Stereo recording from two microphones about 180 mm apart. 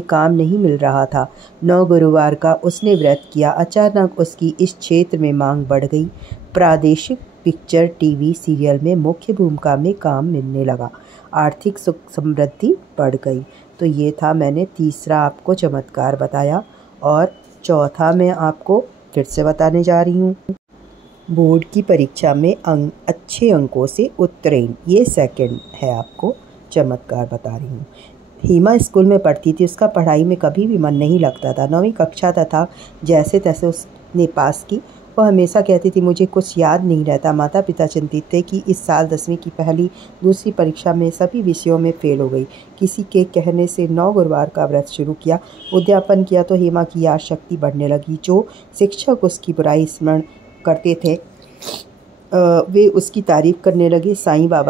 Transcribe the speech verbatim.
काम नहीं मिल रहा था। नौ गुरुवार का उसने व्रत किया। अचानक उसकी इस क्षेत्र में मांग बढ़ गई। प्रादेशिक पिक्चर, टीवी सीरियल में मुख्य भूमिका में काम मिलने लगा। आर्थिक सुख समृद्धि बढ़ गई। तो ये था, मैंने तीसरा आपको चमत्कार बताया। और चौथा मैं आपको फिर से बताने जा रही हूँ। बोर्ड की परीक्षा में अंक अच्छे अंकों से उत्तीर्ण, ये सेकंड है, आपको चमत्कार बता रही हूँ। हिमा स्कूल में पढ़ती थी। उसका पढ़ाई में कभी भी मन नहीं लगता था। नौवीं कक्षा तथा जैसे तैसे उसने पास की। वह हमेशा कहती थी, मुझे कुछ याद नहीं रहता। माता पिता चिंतित थे कि इस साल दसवीं की पहली दूसरी परीक्षा में सभी विषयों में फेल हो गई। किसी के कहने से नौ गुरुवार का व्रत शुरू किया। उद्यापन किया तो हिमा की याद शक्ति बढ़ने लगी। जो शिक्षक उसकी बुराई स्मरण करते थे वे उसकी तारीफ करने लगे। साईं बाबा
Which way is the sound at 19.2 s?
20° right (ahead or behind).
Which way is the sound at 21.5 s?
40° right (ahead or behind).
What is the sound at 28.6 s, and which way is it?
Speech, 30° right (ahead or behind).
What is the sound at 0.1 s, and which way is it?
Speech, 25° right (ahead or behind).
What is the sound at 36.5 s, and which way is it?
Speech, 25° right (ahead or behind).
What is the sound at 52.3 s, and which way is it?
Speech, 25° right (ahead or behind).